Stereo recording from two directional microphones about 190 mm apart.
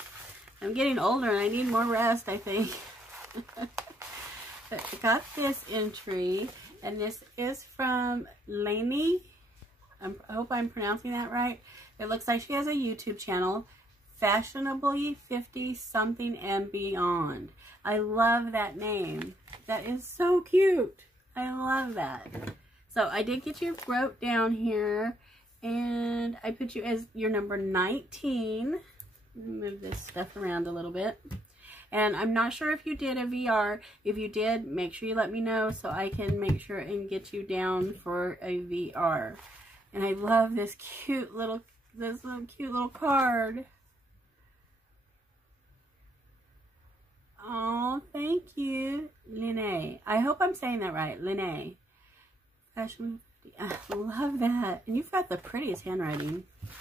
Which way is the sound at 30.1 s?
10° right (ahead or behind).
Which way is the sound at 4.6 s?
10° right (ahead or behind).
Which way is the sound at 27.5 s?
15° right (ahead or behind).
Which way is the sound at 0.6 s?
5° right (ahead or behind).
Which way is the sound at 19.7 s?
15° right (ahead or behind).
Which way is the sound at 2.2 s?
15° right (ahead or behind).